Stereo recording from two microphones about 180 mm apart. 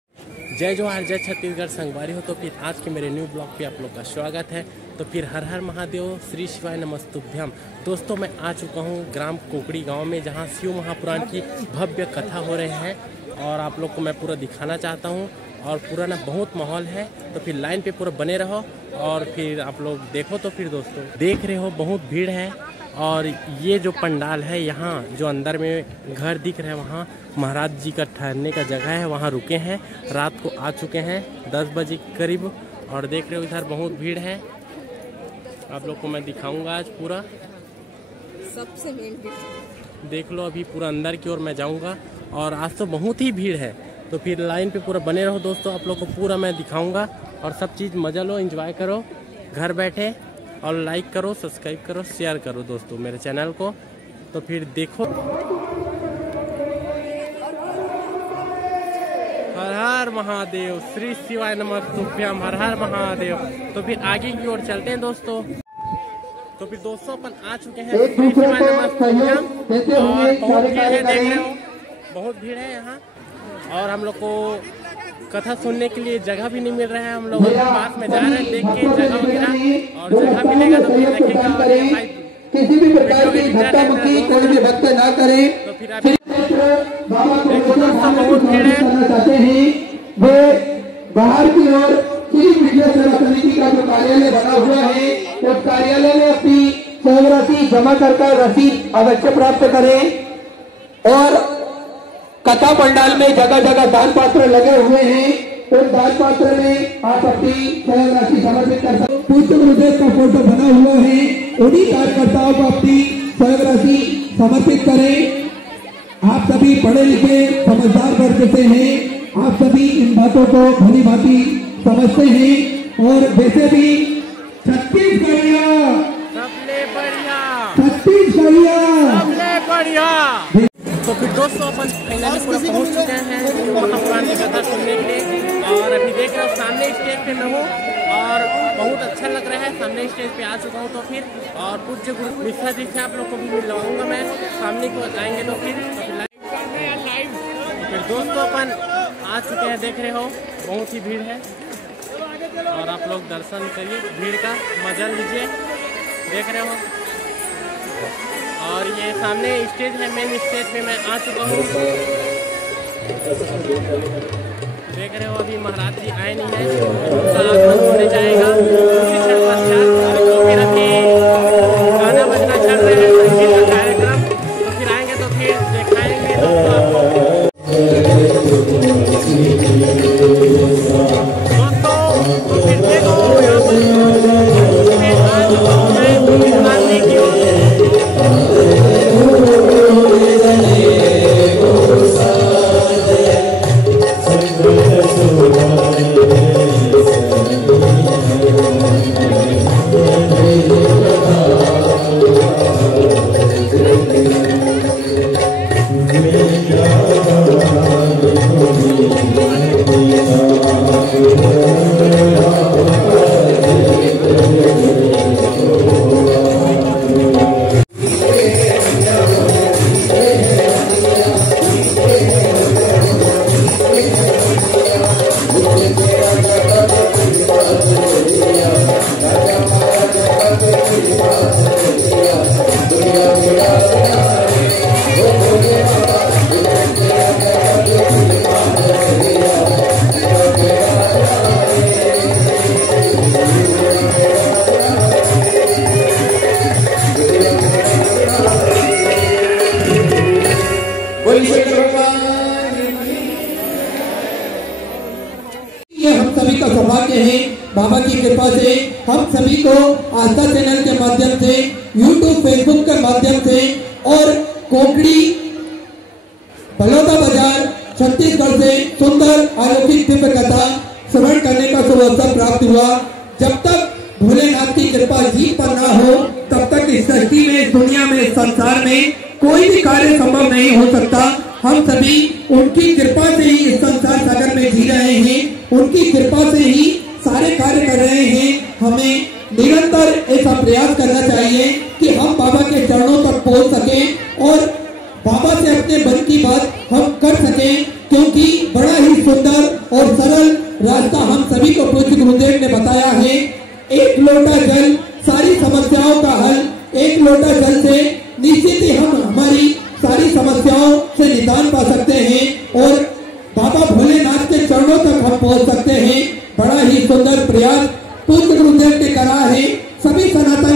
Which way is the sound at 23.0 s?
5° left (ahead or behind).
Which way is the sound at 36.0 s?
10° left (ahead or behind).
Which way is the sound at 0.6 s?
Centre (ahead or behind).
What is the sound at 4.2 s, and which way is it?
A man's voice, centre (ahead or behind).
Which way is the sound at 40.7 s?
5° left (ahead or behind).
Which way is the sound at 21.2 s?
Centre (ahead or behind).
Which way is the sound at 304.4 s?
35° left (ahead or behind).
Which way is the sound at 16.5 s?
Centre (ahead or behind).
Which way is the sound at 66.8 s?
Centre (ahead or behind).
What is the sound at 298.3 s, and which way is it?
A man's voice, 40° left (ahead or behind).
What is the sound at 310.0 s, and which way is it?
A man's voice, 35° left (ahead or behind).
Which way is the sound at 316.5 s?
35° left (ahead or behind).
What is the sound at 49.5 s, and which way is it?
Speech, 15° left (ahead or behind).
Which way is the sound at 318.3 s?
30° left (ahead or behind).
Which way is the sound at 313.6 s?
35° left (ahead or behind).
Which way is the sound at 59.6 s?
Centre (ahead or behind).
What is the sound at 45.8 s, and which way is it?
A man's voice, centre (ahead or behind).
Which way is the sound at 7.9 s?
Centre (ahead or behind).